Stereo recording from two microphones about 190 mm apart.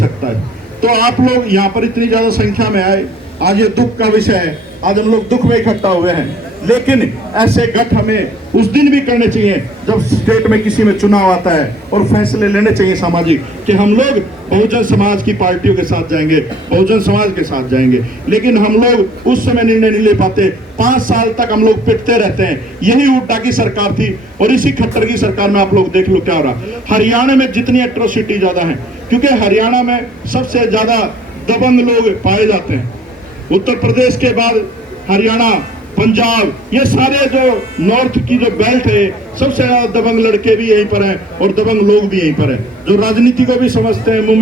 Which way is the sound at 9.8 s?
10° right (ahead or behind).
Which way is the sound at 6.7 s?
10° right (ahead or behind).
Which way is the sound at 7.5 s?
45° right (ahead or behind).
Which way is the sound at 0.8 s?
50° right (ahead or behind).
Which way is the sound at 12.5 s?
20° right (ahead or behind).